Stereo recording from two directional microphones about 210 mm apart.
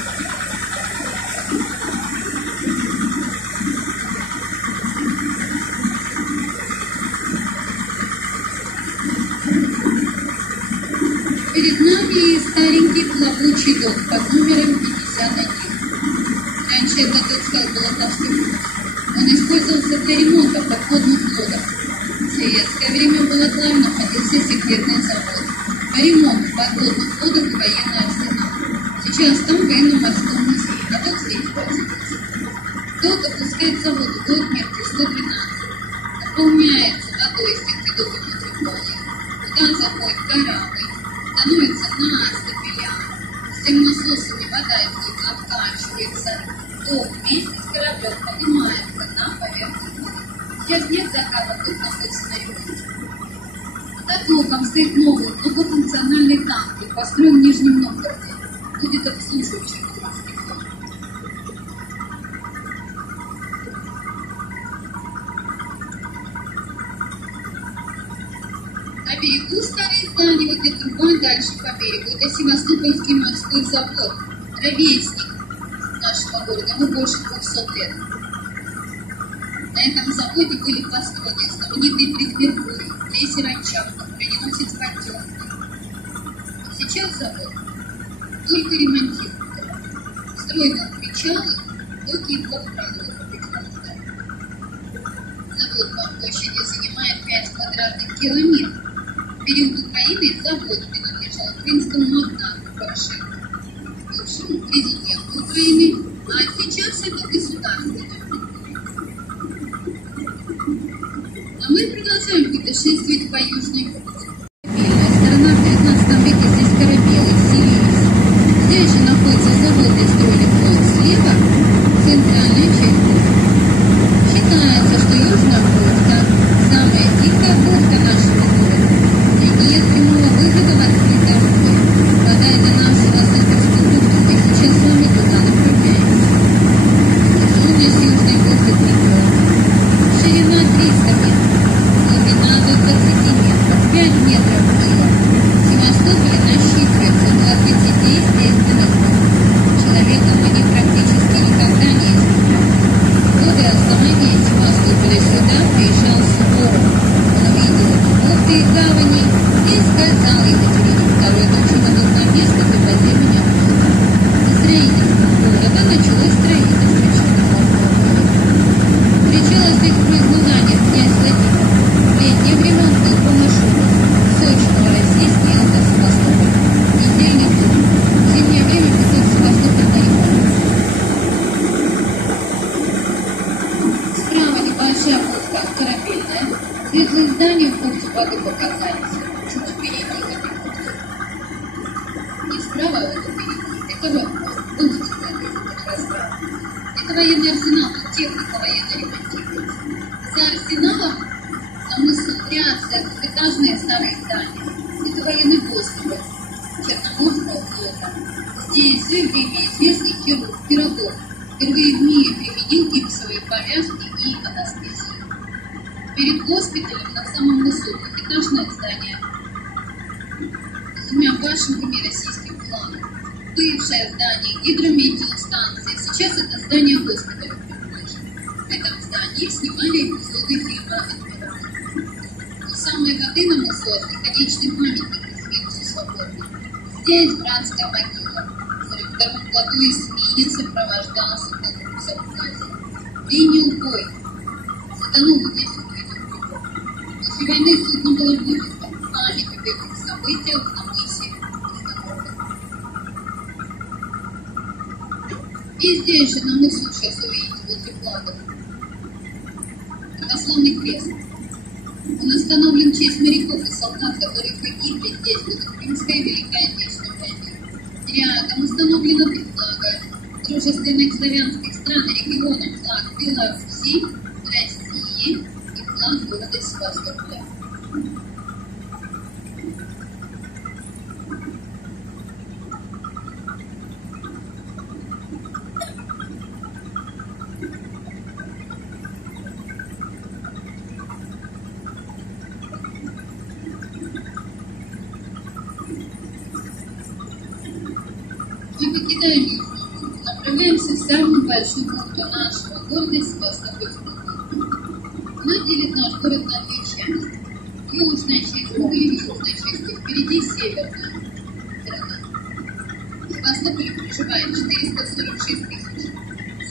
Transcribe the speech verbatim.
Перед нами старенький плавучий дом под номером пятьдесят один. Раньше этот дом стал Болотовским. Он использовался для ремонта подводных лодок. В советское время в Балаклаве находился секретный завод по ремонту подводных лодок и военный арсенал. Сейчас там военно-морской музей, а док здесь используется. Док опускается в воду до отметки сто двенадцать, наполняется водой с тех видов внутренних. Туда заходит корабль, становится на стапеля, с тем насосами вода идет, откачивается, док вместе с кораблем поднимается на поверхность. Сейчас нет заказа, док находится на ремонте. Под доком стоит новый многофункциональный танкер, построен в Нижнем Новгороде. Будет обслуживать Черноморский флот. На берегу старые здания, возле труба, дальше по берегу. Это Севастопольский морской завод, ровесник нашего города, ему больше двухсот лет. На этом заводе были построены знаменитые предмеркурий, крейсер Анчарка, броненосец Потемкин. Сейчас завод только ремонтируют. Строят причалы, доки и двухкрадовых прекрасно. Завод по площади занимает пять квадратных километров. В период Украины завод принадлежал украинскому магнату Порошенко, бывшему президенту Украины, а сейчас это государственное предприятие. А мы продолжаем путешествовать по Южной Бухте. Сторона в девятнадцатом веке здесь корабелы, селились. Здесь же находится завод и строили флот. Слева центральная часть бухты. Считается, что Южная Бухта самая дикая бухта нашего города. Нет прямого выхода в открытое море. Вода это наша Севастопольскую бухту. Мы сейчас с вами туда направляемся. Длинность Южной бухты три километра. Ширина триста метров. Глубина до двадцати метров. пять метров ила. В Севастополе насчитывается около тридцати естественных вод. Человеком они практически никогда не испытали. В годы основания Севастополя сюда приезжал Суворов. Он увидел бухты и гавани. И сказал Екатерине второй, дочери удобное место для базирования строительства города началось строительство Черноморского города. Встречалось их при изгнании князь Владимир. В летнее время он был по маршруту Сочи-Новороссийский, Севастополь. Недельный тур. В зимнее время везут Севастополь на ремонт. Справа небольшая будка корабельная. Светлые здания в бухте воды показались. Чуть впереди этой бухты. И справа от этой бухты, это вот бухты, как раз справа. Это военный арсенал, тут техника военная ремонтируется. За арсеналом на мысу ряд этажные старые здания. Это военный госпиталь Черноморского флота. Здесь жил время известный хирург Пирогов. Впервые в мире применил гипсовые повязки и анестезию. Перед госпиталем на самом мысу двухэтажное здание с двумя башенками российских флагов. Бывшее здание гидрометеостанции. Сейчас это здание госпиталя. В этом здании снимали эпизоды фильма «Адмирал». У самой воды на мысу конечный памятник сфинксу свободный. Здесь братская могила. В сорок втором году эсминец сопровождал супругу в Кавказе. Принял бой. Затонул здесь увидел его. После войны судно было выбито. Память об этих событиях на мысе установлена. И здесь же на мысу сейчас увидите возле флагов православный крест. Он установлен в честь моряков и солдат, которые погибли здесь в Крымской и Великой Отечественной войне. Рядом установлена три флага дружественных славянских стран и регионов: флаг Беларуси, России и флаг города Севастополя. Мы покидаем Южную, направляемся в самую большую бухту нашего города Севастопольского. Она делит наш город на две части. Южная часть более южной части, впереди северная сторона. В Севастополе проживает четыреста сорок шесть тысяч.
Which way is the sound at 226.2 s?
45° right (ahead or behind).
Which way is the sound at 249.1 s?
40° right (ahead or behind).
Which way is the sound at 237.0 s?
45° right (ahead or behind).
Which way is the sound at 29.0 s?
45° right (ahead or behind).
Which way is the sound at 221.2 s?
45° right (ahead or behind).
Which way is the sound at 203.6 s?
35° right (ahead or behind).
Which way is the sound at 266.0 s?
45° right (ahead or behind).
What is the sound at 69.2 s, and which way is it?
A woman's voice, 45° right (ahead or behind).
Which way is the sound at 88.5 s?
45° right (ahead or behind).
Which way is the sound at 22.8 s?
45° right (ahead or behind).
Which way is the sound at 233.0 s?
45° right (ahead or behind).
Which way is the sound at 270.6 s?
45° right (ahead or behind).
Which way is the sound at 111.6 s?
45° right (ahead or behind).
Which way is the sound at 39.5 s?
45° right (ahead or behind).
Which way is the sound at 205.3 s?
35° right (ahead or behind).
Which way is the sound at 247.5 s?
40° right (ahead or behind).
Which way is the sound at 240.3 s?
40° right (ahead or behind).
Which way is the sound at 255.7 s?
45° right (ahead or behind).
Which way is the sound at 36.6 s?
45° right (ahead or behind).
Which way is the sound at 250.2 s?
40° right (ahead or behind).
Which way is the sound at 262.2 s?
45° right (ahead or behind).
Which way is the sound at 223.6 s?
45° right (ahead or behind).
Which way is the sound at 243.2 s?
40° right (ahead or behind).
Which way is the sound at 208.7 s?
35° right (ahead or behind).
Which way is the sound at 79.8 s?
45° right (ahead or behind).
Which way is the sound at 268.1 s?
45° right (ahead or behind).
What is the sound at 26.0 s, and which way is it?
Speech, 45° right (ahead or behind).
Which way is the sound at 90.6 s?
45° right (ahead or behind).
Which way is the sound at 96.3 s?
45° right (ahead or behind).